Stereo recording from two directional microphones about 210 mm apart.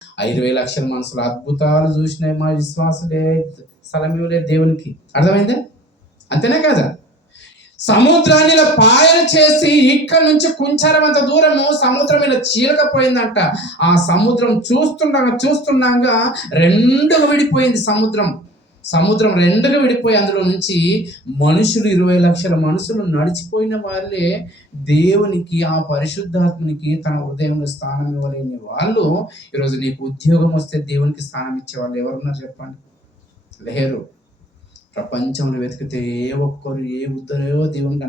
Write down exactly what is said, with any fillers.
ఇరవై లక్షల మనసులు అద్భుతాలు చూసినాయి, మా విశ్వాసులే స్థలం ఇవ్వలేదు దేవునికి. అర్థమైందా? అంతేనే కదా, సముద్రాన్ని ఇలా పాయన చేసి ఇక్కడ నుంచి కొంచెం అంత దూరము సముద్రం ఇలా చీలకపోయిందంట. ఆ సముద్రం చూస్తుండగా చూస్తుండగా రెండుగా విడిపోయింది. సముద్రం సముద్రం రెండుగా విడిపోయి అందులో నుంచి మనుషులు ఇరవై లక్షల మనుషులు నడిచిపోయిన వాళ్ళే దేవునికి, ఆ పరిశుద్ధాత్మనికి తన హృదయంలో స్థానం ఇవ్వలేని వాళ్ళు ఈరోజు నీకు ఉద్యోగం వస్తే దేవునికి స్థానం ఇచ్చేవాళ్ళు ఎవరున్నారు చెప్పండి? లేరు. ప్రపంచంలో వెతికితే ఏ ఒక్కరు ఏ ఉద్దరో దేవునికి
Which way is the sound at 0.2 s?
55° left (ahead or behind).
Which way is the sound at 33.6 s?
60° left (ahead or behind).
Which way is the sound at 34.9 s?
55° left (ahead or behind).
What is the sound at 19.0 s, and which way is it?
A man's voice, 55° left (ahead or behind).